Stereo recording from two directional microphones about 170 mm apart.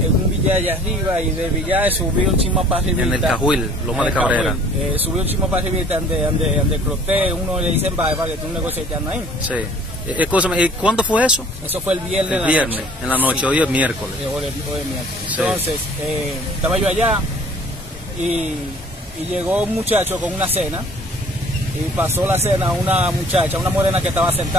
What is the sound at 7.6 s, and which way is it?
Speech, 40° right (ahead or behind).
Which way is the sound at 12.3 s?
10° right (ahead or behind).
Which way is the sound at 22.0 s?
15° right (ahead or behind).